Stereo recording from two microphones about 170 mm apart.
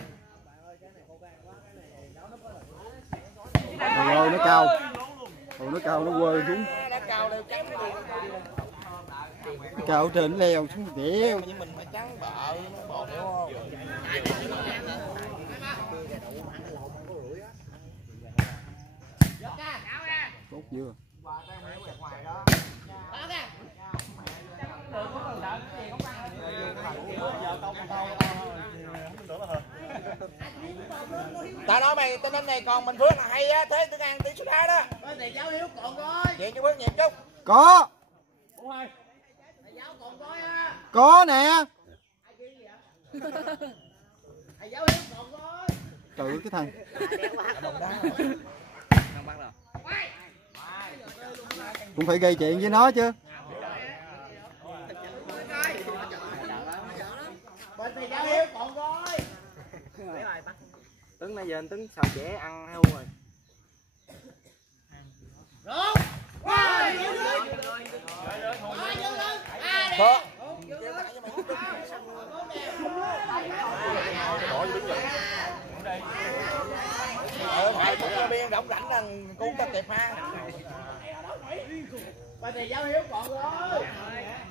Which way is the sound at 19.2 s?
25° left (ahead or behind).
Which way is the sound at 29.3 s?
20° right (ahead or behind).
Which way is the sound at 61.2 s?
10° left (ahead or behind).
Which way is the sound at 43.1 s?
60° right (ahead or behind).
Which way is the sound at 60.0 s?
65° right (ahead or behind).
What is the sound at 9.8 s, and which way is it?
Speech, 30° right (ahead or behind).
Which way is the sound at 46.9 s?
60° right (ahead or behind).